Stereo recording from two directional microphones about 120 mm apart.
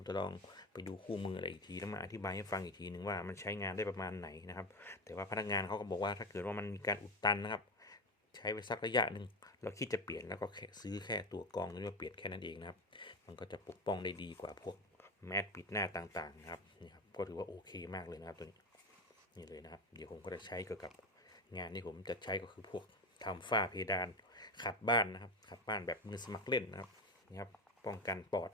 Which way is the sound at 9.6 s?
25° left (ahead or behind).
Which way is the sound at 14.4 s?
30° left (ahead or behind).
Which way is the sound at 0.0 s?
40° left (ahead or behind).